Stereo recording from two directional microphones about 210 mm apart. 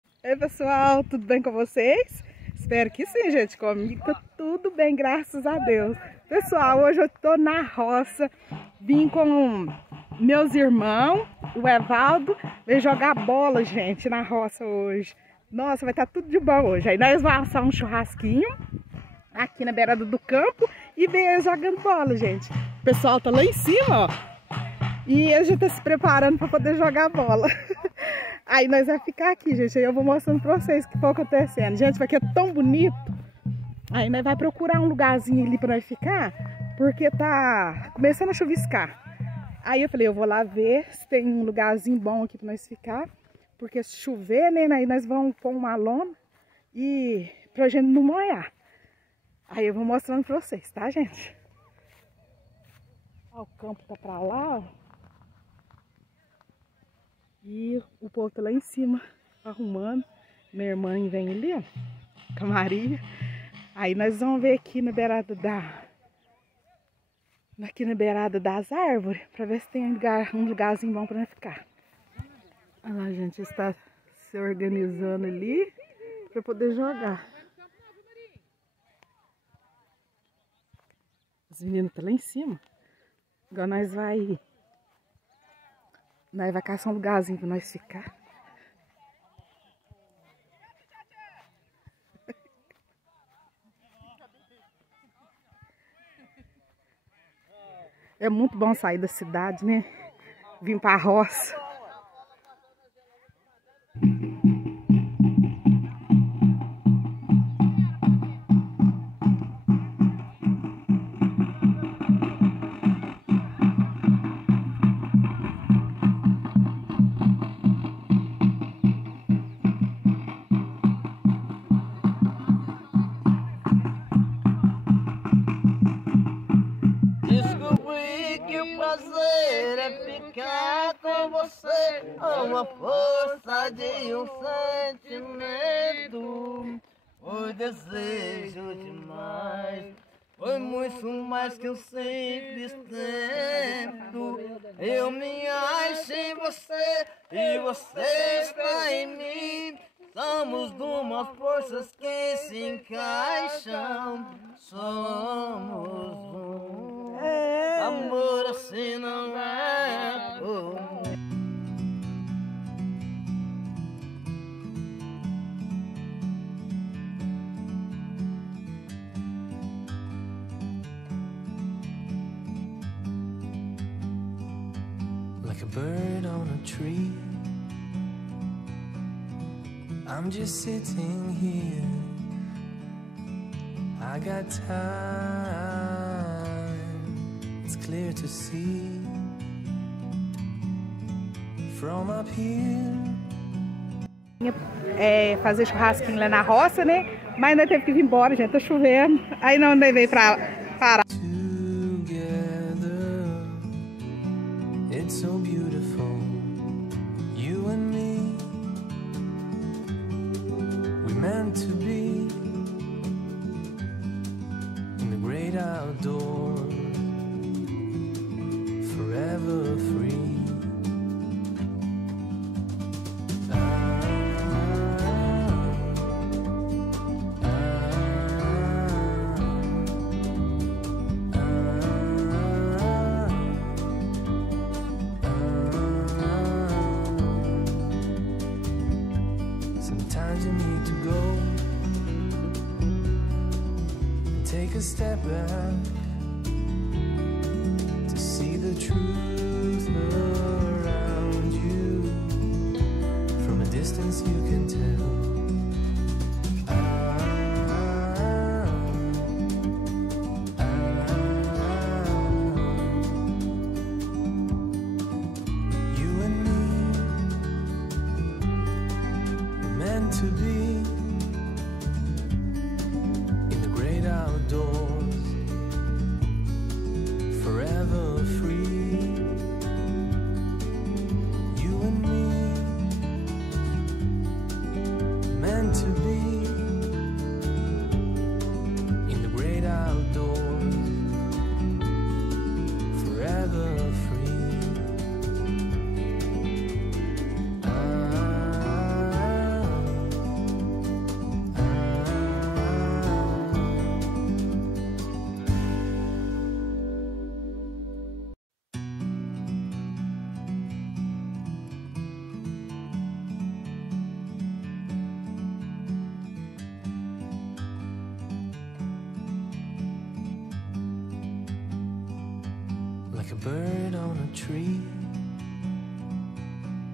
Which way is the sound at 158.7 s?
10° right (ahead or behind).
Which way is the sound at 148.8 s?
Centre (ahead or behind).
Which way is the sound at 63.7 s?
Centre (ahead or behind).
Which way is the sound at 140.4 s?
5° right (ahead or behind).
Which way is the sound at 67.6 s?
5° right (ahead or behind).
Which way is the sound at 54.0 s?
25° left (ahead or behind).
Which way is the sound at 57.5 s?
25° left (ahead or behind).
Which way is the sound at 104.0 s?
40° left (ahead or behind).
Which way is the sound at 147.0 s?
Centre (ahead or behind).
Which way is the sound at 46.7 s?
15° right (ahead or behind).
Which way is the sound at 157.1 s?
10° left (ahead or behind).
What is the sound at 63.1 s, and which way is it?
Music, 5° left (ahead or behind).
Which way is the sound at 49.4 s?
10° right (ahead or behind).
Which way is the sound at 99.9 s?
10° right (ahead or behind).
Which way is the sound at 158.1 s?
10° right (ahead or behind).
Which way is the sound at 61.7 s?
25° right (ahead or behind).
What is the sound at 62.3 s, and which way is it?
Speech, 5° left (ahead or behind).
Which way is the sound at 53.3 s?
5° left (ahead or behind).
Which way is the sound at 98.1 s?
20° right (ahead or behind).